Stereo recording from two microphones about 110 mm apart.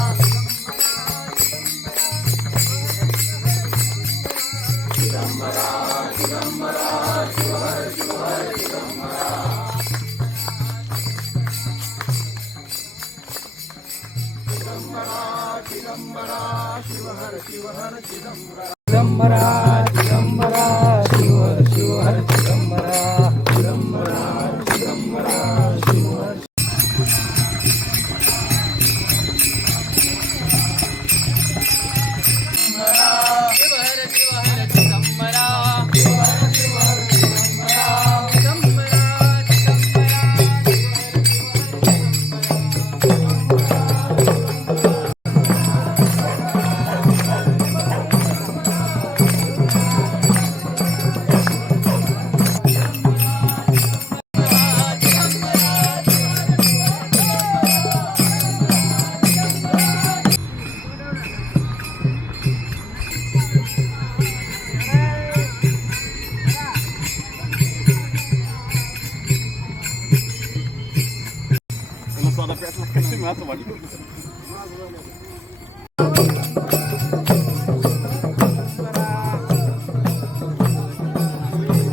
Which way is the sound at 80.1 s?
Centre (ahead or behind).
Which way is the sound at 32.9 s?
Centre (ahead or behind).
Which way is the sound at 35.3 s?
5° right (ahead or behind).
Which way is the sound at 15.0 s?
Centre (ahead or behind).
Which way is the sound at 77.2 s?
Centre (ahead or behind).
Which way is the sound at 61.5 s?
15° right (ahead or behind).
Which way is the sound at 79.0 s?
25° right (ahead or behind).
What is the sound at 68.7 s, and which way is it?
Music, centre (ahead or behind).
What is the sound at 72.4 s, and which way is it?
Music, 30° right (ahead or behind).